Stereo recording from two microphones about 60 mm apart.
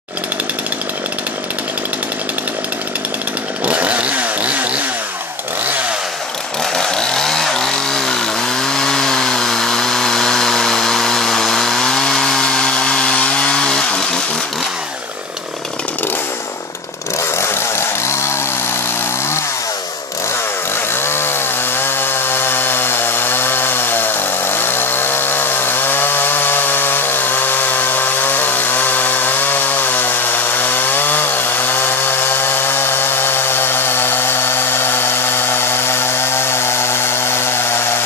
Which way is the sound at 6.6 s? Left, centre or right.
Centre.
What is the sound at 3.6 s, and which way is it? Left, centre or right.
Chainsaw, right.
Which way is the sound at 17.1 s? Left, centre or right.
Left.